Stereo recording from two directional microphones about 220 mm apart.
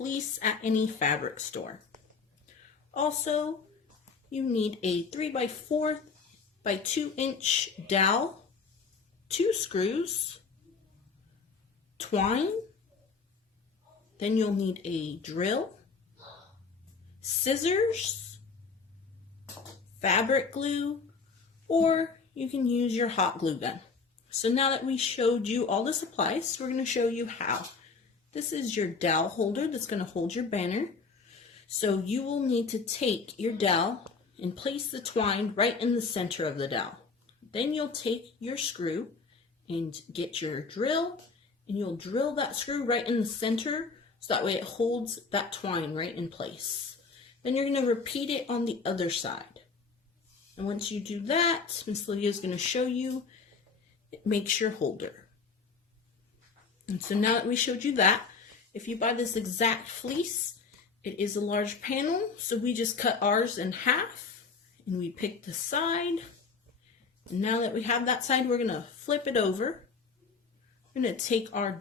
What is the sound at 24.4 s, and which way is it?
A woman's voice, 30° left (ahead or behind).